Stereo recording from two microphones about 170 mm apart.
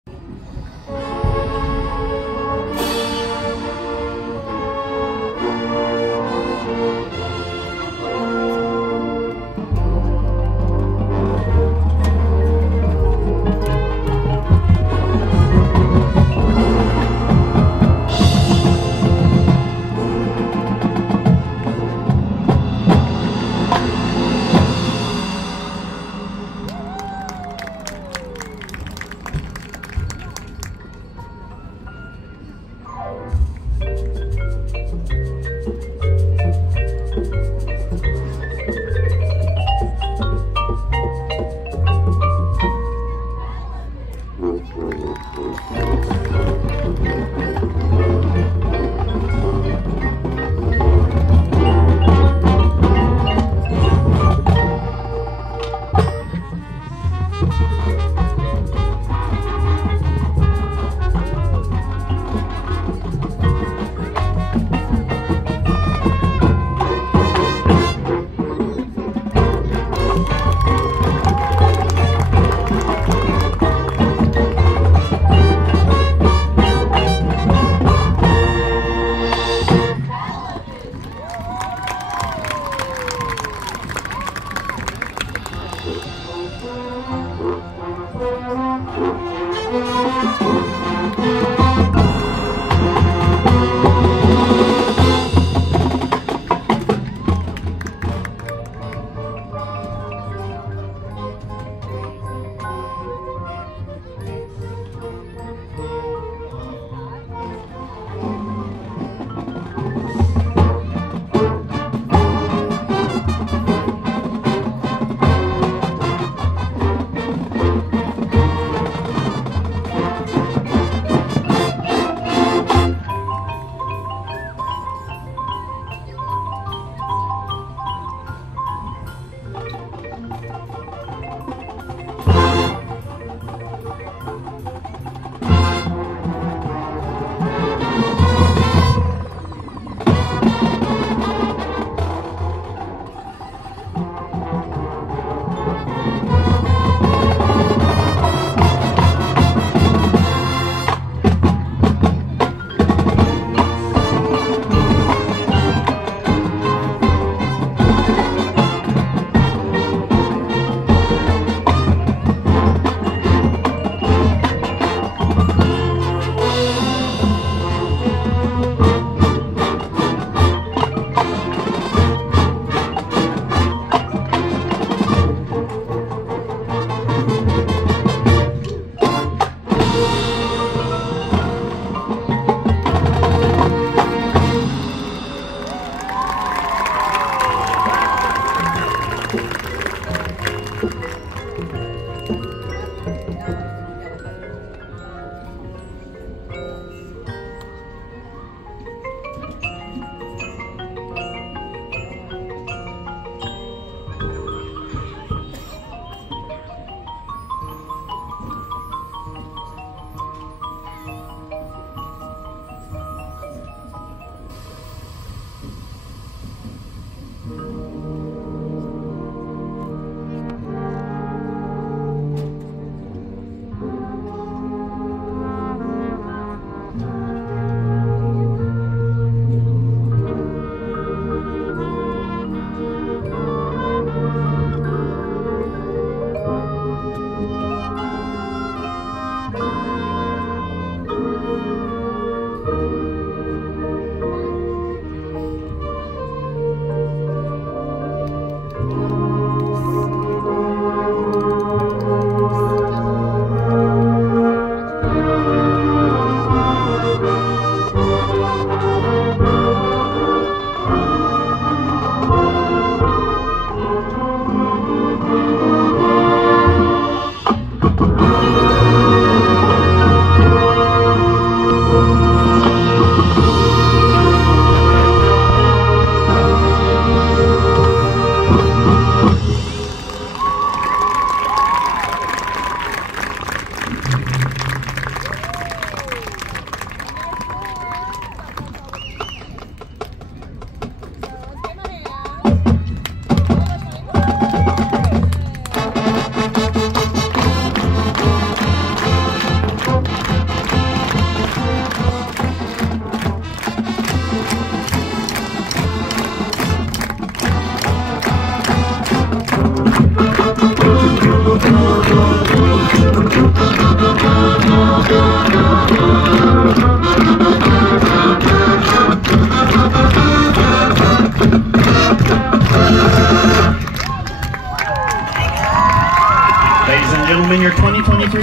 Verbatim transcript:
Ladies and gentlemen, your twenty twenty-three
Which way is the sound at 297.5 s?
10° left (ahead or behind).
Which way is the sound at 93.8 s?
Centre (ahead or behind).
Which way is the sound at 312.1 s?
5° left (ahead or behind).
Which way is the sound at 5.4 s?
15° left (ahead or behind).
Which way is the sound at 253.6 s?
20° left (ahead or behind).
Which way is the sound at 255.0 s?
Centre (ahead or behind).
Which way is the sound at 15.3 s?
10° left (ahead or behind).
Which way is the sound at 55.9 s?
10° left (ahead or behind).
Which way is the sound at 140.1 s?
5° left (ahead or behind).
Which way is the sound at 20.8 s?
5° right (ahead or behind).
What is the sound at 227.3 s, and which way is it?
Music, centre (ahead or behind).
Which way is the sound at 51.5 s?
5° left (ahead or behind).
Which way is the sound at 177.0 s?
Centre (ahead or behind).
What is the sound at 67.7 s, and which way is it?
Music, 10° left (ahead or behind).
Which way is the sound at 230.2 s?
Centre (ahead or behind).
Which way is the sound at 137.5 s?
10° right (ahead or behind).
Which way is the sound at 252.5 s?
Centre (ahead or behind).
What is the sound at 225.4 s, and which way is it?
Brass instrument, centre (ahead or behind).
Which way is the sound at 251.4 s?
20° left (ahead or behind).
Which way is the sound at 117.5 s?
Centre (ahead or behind).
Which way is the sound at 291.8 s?
5° left (ahead or behind).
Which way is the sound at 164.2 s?
Centre (ahead or behind).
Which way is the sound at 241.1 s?
Centre (ahead or behind).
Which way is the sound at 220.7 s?
Centre (ahead or behind).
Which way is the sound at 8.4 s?
15° left (ahead or behind).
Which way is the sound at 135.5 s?
10° right (ahead or behind).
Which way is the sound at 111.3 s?
Centre (ahead or behind).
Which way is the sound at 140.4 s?
5° right (ahead or behind).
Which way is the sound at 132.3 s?
15° right (ahead or behind).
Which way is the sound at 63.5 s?
Centre (ahead or behind).